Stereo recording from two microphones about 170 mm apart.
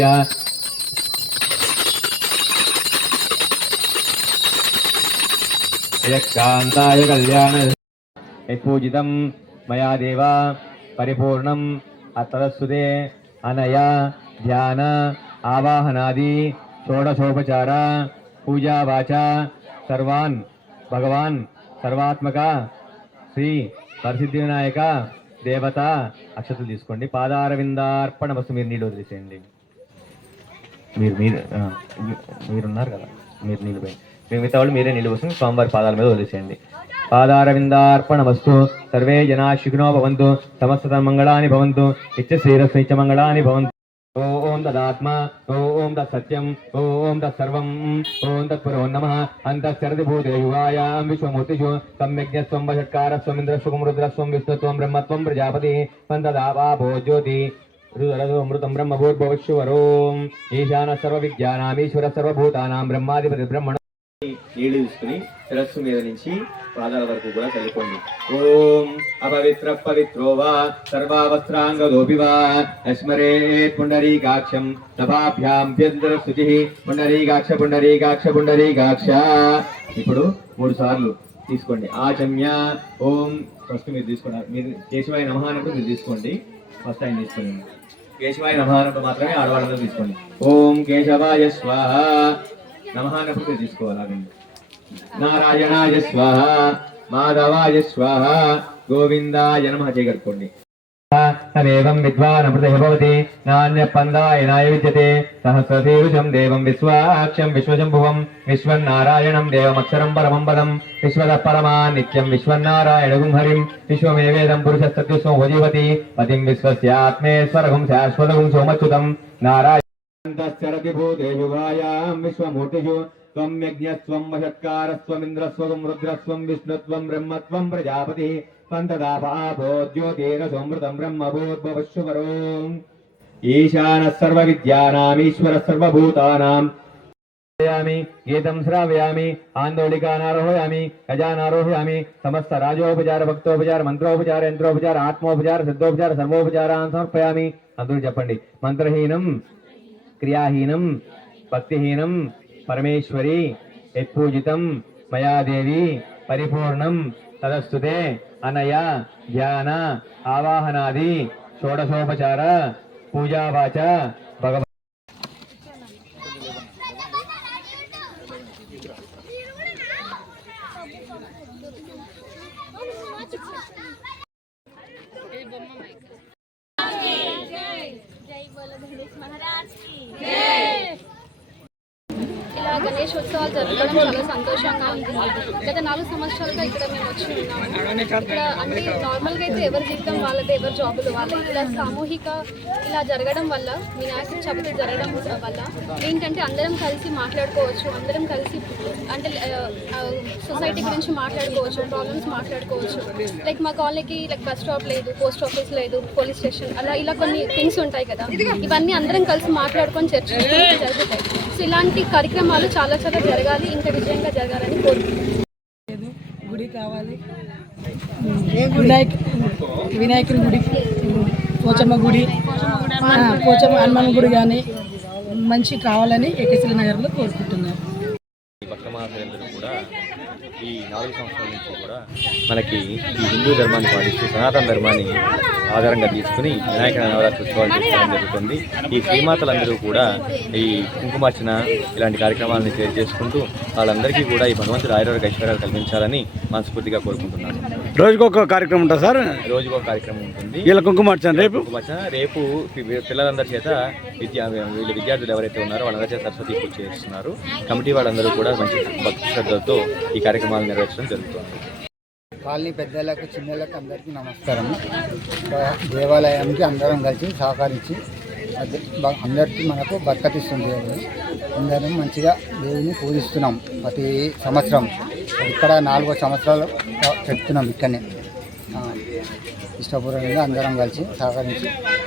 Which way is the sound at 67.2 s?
20° right (ahead or behind).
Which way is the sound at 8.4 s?
5° left (ahead or behind).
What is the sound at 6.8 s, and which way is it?
A man's voice, centre (ahead or behind).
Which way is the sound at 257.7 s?
5° right (ahead or behind).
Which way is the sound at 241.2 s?
5° right (ahead or behind).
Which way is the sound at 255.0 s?
5° right (ahead or behind).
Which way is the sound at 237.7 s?
50° right (ahead or behind).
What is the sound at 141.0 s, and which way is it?
A man's voice, 5° right (ahead or behind).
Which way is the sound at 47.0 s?
Centre (ahead or behind).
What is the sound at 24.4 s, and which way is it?
Speech, 5° right (ahead or behind).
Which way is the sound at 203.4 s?
5° right (ahead or behind).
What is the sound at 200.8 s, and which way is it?
A woman's voice, 5° right (ahead or behind).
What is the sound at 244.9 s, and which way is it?
A man's voice, 5° right (ahead or behind).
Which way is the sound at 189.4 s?
5° right (ahead or behind).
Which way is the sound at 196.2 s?
Centre (ahead or behind).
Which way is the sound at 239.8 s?
5° right (ahead or behind).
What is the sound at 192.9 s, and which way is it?
A woman's voice, 5° right (ahead or behind).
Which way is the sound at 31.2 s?
Centre (ahead or behind).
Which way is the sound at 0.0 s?
5° left (ahead or behind).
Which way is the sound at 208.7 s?
Centre (ahead or behind).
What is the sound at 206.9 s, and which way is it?
A woman's voice, centre (ahead or behind).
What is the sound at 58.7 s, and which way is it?
A man's voice, 10° left (ahead or behind).